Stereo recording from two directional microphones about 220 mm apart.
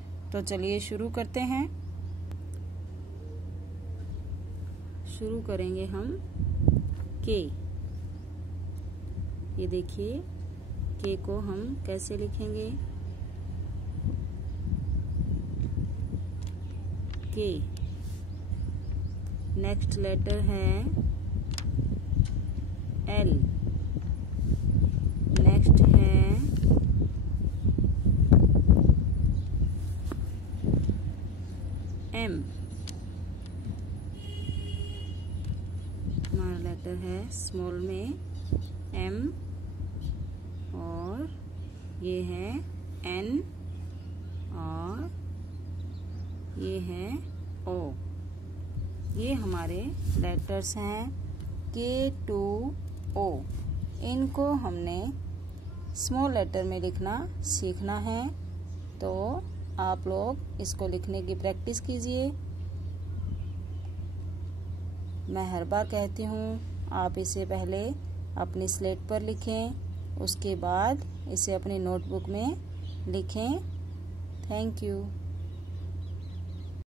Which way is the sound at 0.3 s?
10° right (ahead or behind).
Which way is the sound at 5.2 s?
10° right (ahead or behind).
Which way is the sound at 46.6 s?
10° right (ahead or behind).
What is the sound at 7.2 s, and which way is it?
A woman's voice, 10° right (ahead or behind).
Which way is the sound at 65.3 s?
20° right (ahead or behind).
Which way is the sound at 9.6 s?
10° right (ahead or behind).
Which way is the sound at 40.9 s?
10° right (ahead or behind).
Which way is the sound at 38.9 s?
10° right (ahead or behind).